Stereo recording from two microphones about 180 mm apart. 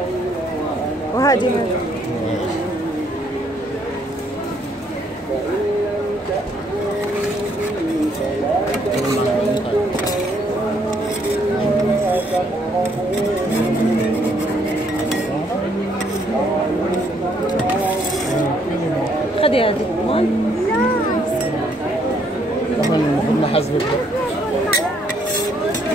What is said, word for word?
وهذه من خذي هذه مال طبعا المفروض نحاسبك.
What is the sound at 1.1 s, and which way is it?
Speech, 20° left (ahead or behind).